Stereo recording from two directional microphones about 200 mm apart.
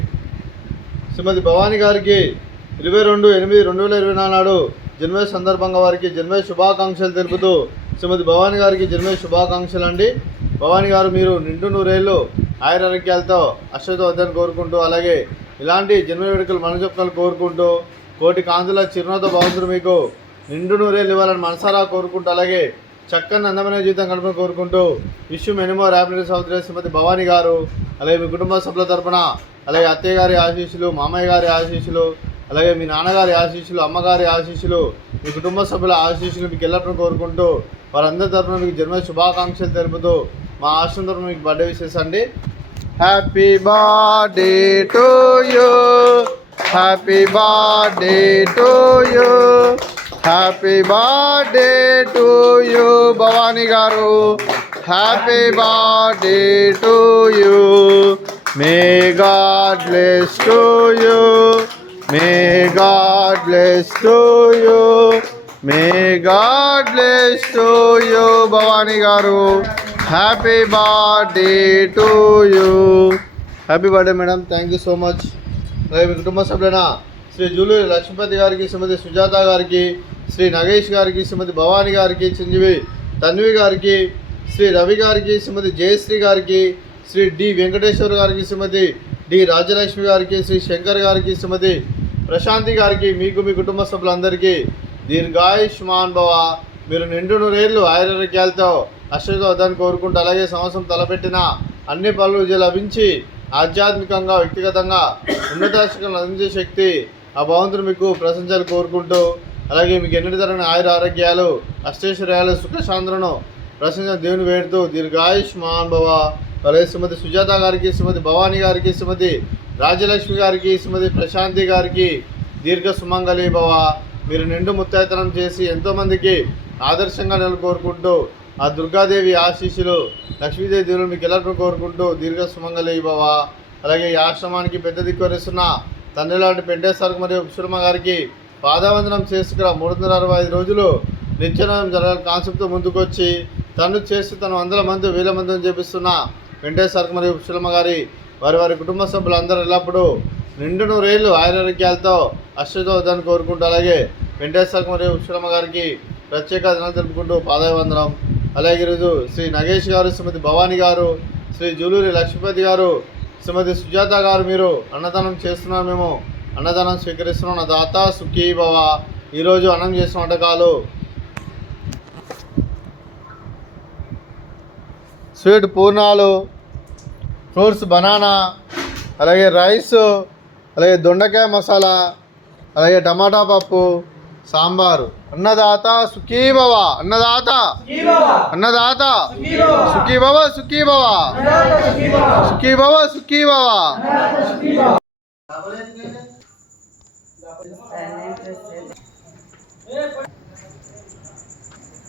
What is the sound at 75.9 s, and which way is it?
A man's voice, 15° right (ahead or behind).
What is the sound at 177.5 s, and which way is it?
A man's voice, 10° left (ahead or behind).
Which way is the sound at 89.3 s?
45° right (ahead or behind).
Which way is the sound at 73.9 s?
10° left (ahead or behind).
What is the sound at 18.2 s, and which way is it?
A man's voice, 20° right (ahead or behind).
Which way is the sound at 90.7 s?
20° right (ahead or behind).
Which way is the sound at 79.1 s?
15° right (ahead or behind).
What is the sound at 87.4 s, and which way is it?
A man's voice, 20° right (ahead or behind).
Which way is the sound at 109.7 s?
20° right (ahead or behind).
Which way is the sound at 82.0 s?
45° right (ahead or behind).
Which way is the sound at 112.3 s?
20° right (ahead or behind).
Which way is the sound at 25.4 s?
20° right (ahead or behind).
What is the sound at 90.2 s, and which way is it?
A man's voice, 45° right (ahead or behind).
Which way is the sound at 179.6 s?
10° left (ahead or behind).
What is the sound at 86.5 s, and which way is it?
A man's voice, 45° right (ahead or behind).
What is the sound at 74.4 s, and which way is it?
Speech, 35° right (ahead or behind).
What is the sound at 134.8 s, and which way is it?
A man's voice, 20° right (ahead or behind).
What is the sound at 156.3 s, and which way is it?
A man's voice, 20° right (ahead or behind).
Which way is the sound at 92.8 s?
15° right (ahead or behind).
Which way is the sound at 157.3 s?
20° right (ahead or behind).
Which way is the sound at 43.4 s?
25° left (ahead or behind).